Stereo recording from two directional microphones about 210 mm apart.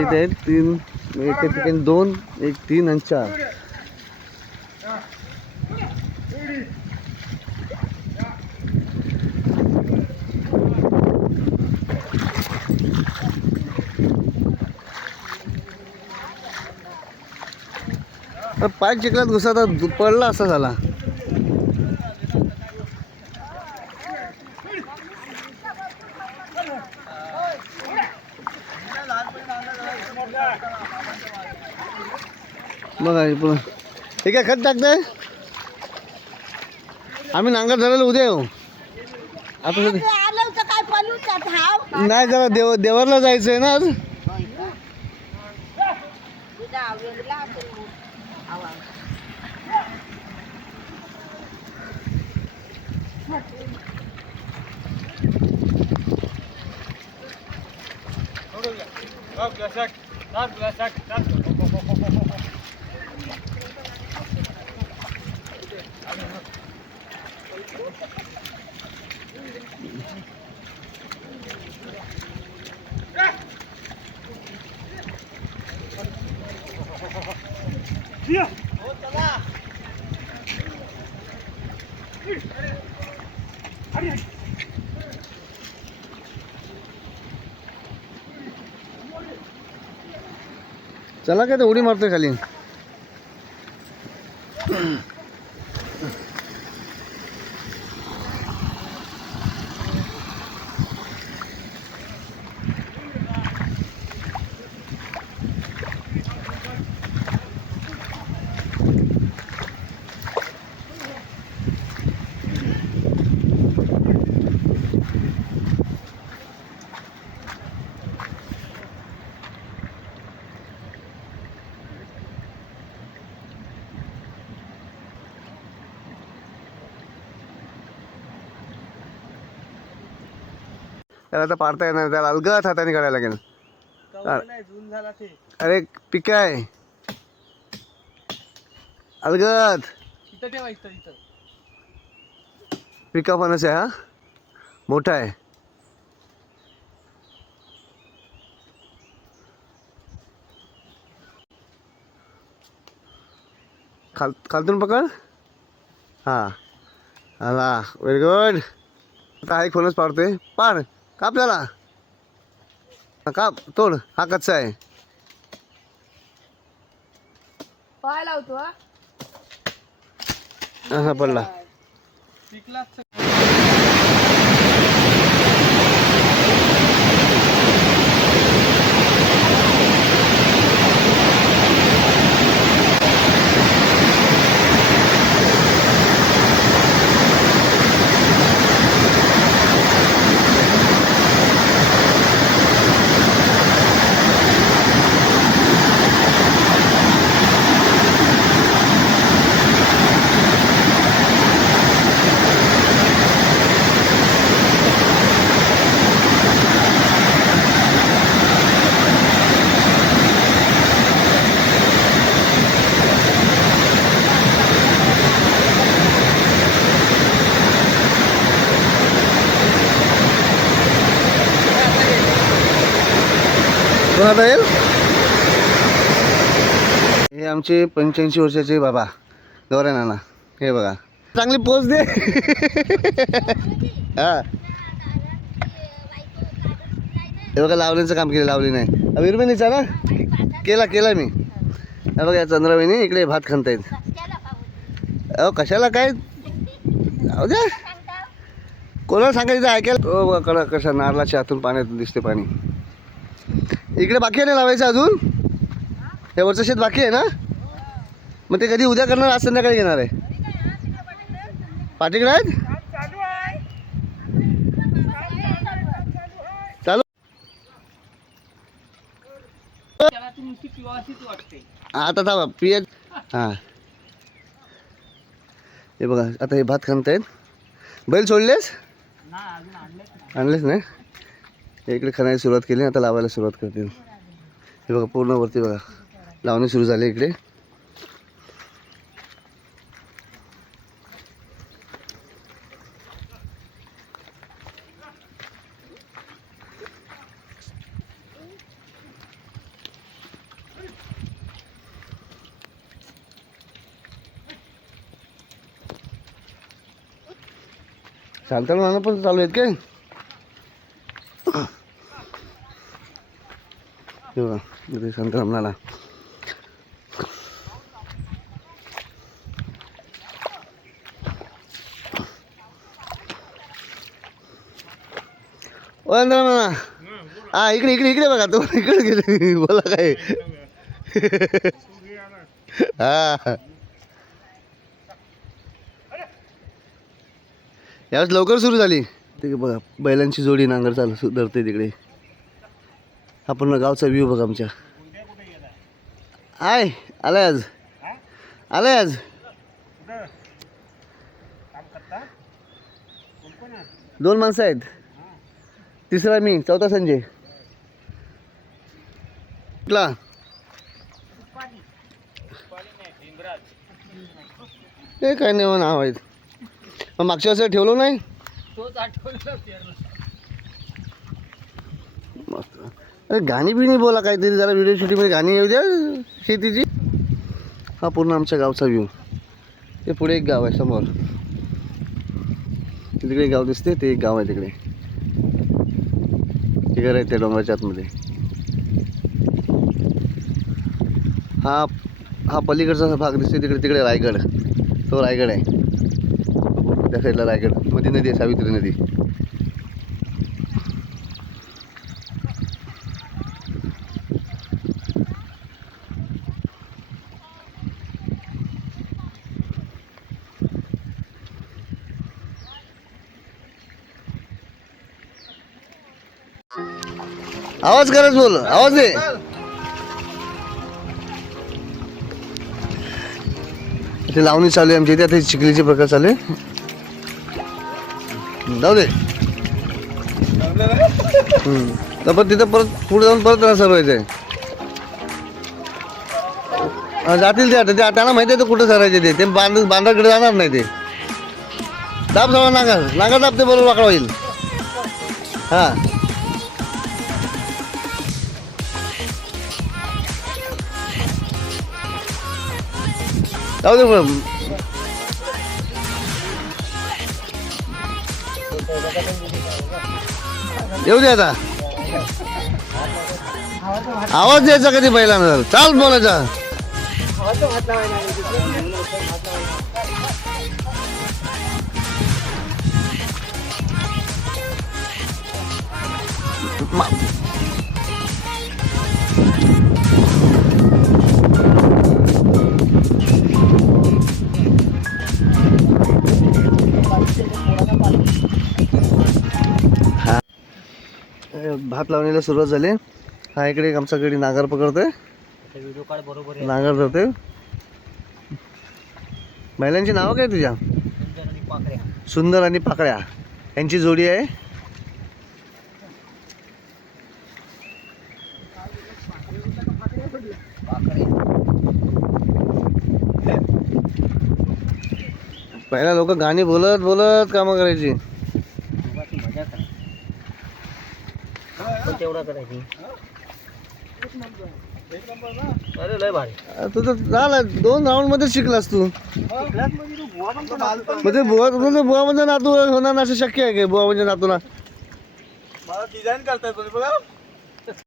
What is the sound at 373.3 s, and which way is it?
Speech, 15° right (ahead or behind).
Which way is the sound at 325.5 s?
10° left (ahead or behind).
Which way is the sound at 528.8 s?
15° right (ahead or behind).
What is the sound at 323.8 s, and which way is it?
Boat, 15° left (ahead or behind).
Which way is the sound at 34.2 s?
15° left (ahead or behind).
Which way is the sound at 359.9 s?
Centre (ahead or behind).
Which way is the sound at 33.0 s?
5° right (ahead or behind).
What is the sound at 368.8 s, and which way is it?
Speech, 10° right (ahead or behind).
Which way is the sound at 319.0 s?
10° left (ahead or behind).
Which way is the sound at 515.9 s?
5° left (ahead or behind).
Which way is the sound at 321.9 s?
25° left (ahead or behind).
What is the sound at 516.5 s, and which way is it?
Speech, 5° left (ahead or behind).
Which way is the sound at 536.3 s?
Centre (ahead or behind).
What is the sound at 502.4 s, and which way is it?
Speech, centre (ahead or behind).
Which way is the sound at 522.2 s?
5° left (ahead or behind).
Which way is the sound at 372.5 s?
10° right (ahead or behind).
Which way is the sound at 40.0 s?
30° right (ahead or behind).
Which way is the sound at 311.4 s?
15° left (ahead or behind).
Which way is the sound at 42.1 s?
10° left (ahead or behind).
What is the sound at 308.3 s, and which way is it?
Speech, 15° left (ahead or behind).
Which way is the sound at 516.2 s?
10° right (ahead or behind).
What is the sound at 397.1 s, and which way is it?
A man's voice, 5° left (ahead or behind).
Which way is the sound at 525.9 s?
Centre (ahead or behind).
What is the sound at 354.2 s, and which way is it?
Speech, 10° left (ahead or behind).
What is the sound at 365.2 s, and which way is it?
Speech, 5° left (ahead or behind).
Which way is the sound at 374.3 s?
15° right (ahead or behind).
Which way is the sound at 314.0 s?
5° left (ahead or behind).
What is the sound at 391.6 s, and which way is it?
A man's voice, 5° right (ahead or behind).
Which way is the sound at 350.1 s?
5° right (ahead or behind).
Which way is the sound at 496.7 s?
Centre (ahead or behind).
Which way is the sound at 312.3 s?
15° left (ahead or behind).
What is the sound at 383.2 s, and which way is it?
A man's voice, 5° right (ahead or behind).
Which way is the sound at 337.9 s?
Centre (ahead or behind).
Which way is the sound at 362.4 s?
Centre (ahead or behind).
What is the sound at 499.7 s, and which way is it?
Speech, 5° left (ahead or behind).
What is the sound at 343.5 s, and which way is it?
A man's voice, 5° left (ahead or behind).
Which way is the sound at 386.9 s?
5° right (ahead or behind).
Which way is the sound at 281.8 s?
Centre (ahead or behind).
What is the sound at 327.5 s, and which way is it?
A man's voice, centre (ahead or behind).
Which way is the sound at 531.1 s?
15° left (ahead or behind).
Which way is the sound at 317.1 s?
25° left (ahead or behind).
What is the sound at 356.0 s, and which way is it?
Speech, 10° left (ahead or behind).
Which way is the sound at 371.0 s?
Centre (ahead or behind).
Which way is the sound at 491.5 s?
5° right (ahead or behind).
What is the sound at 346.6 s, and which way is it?
Speech, centre (ahead or behind).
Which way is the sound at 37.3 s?
5° left (ahead or behind).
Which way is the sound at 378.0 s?
5° left (ahead or behind).